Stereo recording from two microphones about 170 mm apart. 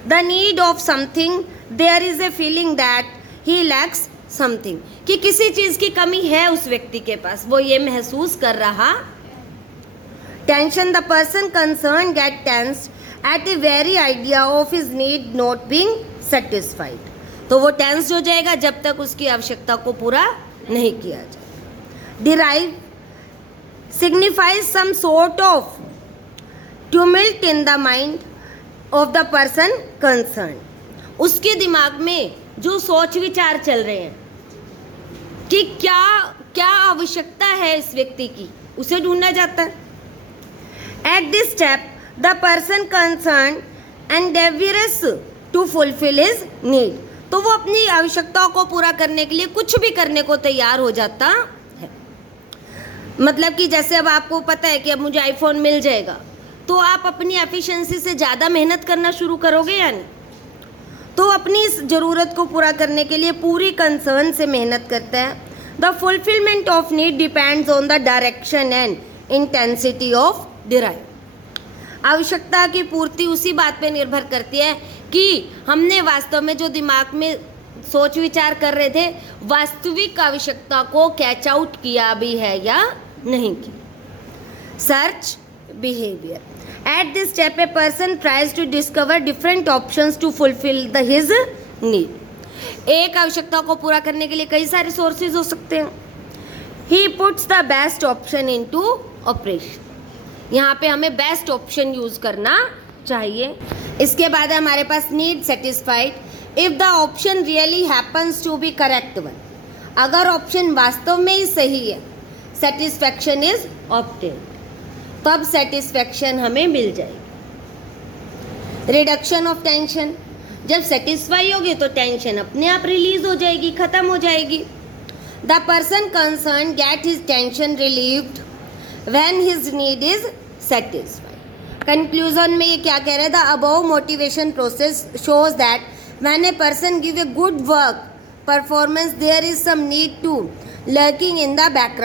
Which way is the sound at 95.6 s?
10° right (ahead or behind).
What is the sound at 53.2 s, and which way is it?
A woman's voice, 20° right (ahead or behind).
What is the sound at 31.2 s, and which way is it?
A woman's voice, 30° right (ahead or behind).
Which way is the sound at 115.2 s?
25° right (ahead or behind).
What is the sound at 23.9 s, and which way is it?
A woman's voice, 15° right (ahead or behind).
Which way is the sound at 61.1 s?
15° right (ahead or behind).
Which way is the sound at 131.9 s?
15° right (ahead or behind).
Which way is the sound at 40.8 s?
10° right (ahead or behind).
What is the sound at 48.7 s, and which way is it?
A woman's voice, 25° right (ahead or behind).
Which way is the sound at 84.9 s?
20° right (ahead or behind).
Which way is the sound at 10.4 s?
15° right (ahead or behind).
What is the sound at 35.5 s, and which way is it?
A woman's voice, 40° right (ahead or behind).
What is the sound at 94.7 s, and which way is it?
Speech, 40° right (ahead or behind).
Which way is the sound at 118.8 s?
20° right (ahead or behind).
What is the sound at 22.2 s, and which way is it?
A woman's voice, 15° right (ahead or behind).